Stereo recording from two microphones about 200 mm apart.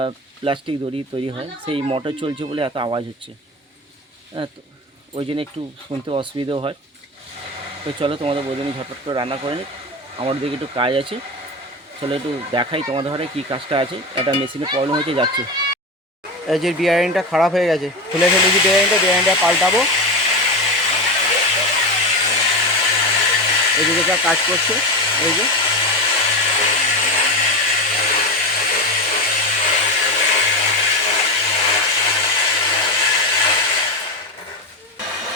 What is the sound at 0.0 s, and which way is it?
Speech, 25° right (ahead or behind).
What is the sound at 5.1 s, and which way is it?
Speech, 25° right (ahead or behind).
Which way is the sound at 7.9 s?
25° right (ahead or behind).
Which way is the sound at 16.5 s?
Centre (ahead or behind).